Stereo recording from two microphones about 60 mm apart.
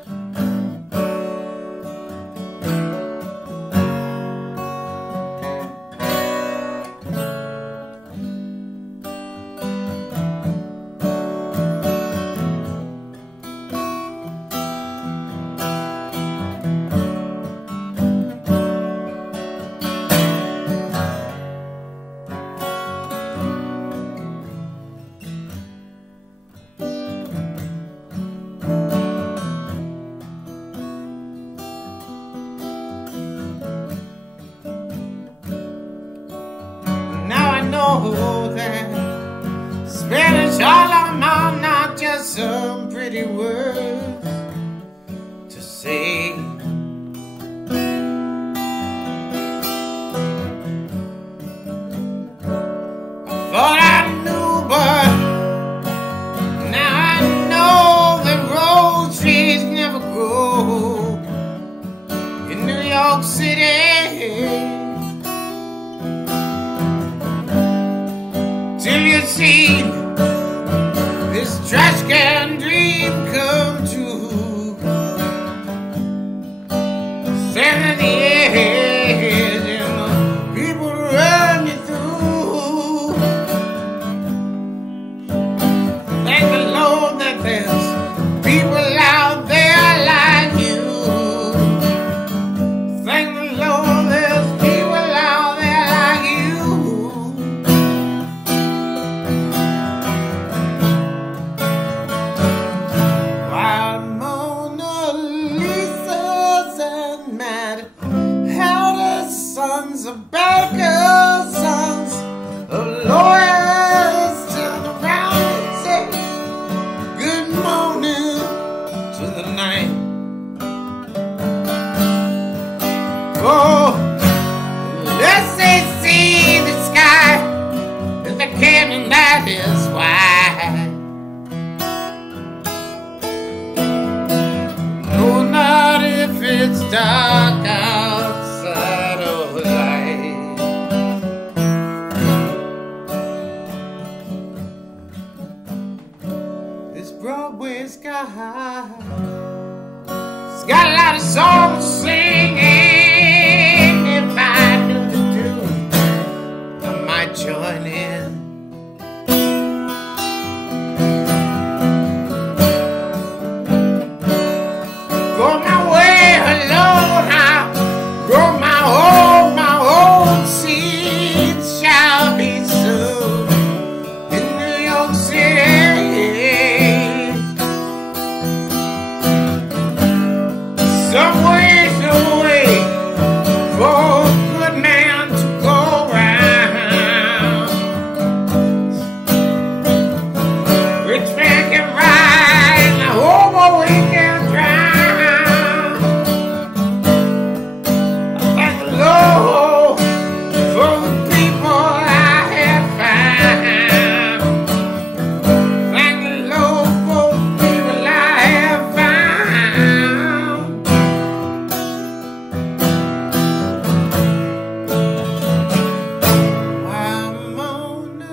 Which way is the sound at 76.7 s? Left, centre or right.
Centre.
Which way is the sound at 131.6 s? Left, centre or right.
Centre.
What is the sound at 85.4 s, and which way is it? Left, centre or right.
Music, centre.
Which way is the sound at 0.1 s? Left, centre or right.
Centre.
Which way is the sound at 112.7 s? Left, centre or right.
Centre.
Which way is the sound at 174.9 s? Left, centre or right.
Centre.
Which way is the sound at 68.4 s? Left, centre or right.
Centre.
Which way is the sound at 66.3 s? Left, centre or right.
Centre.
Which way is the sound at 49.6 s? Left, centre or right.
Centre.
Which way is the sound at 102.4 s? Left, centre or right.
Centre.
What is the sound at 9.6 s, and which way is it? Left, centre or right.
Music, centre.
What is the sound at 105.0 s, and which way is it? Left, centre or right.
Music, centre.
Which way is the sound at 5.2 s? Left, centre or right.
Centre.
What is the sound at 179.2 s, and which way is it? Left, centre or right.
Music, centre.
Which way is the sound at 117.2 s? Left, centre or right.
Centre.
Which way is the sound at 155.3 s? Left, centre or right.
Centre.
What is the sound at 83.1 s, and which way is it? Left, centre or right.
Music, centre.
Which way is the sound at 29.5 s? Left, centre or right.
Centre.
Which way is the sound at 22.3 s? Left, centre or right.
Centre.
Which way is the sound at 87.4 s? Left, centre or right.
Centre.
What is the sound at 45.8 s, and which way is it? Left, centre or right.
Music, centre.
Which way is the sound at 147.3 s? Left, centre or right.
Centre.